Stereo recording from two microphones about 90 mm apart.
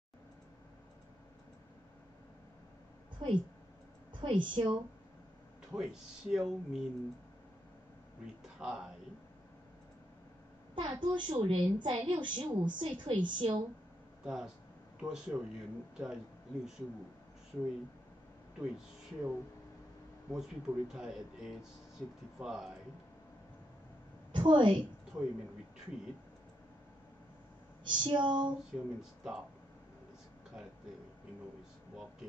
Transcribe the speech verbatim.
退退休退休 mean retire。大多数人在六十五岁退休。大多数人在六十五岁退休。Most people retire at age sixty-five. 退退 mean retreat. 休休 means stop. This character, you know, is walking.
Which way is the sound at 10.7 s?
60° right (ahead or behind).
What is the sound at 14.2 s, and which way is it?
Speech, 5° right (ahead or behind).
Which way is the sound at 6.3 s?
5° right (ahead or behind).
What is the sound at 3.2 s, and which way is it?
A woman's voice, 60° right (ahead or behind).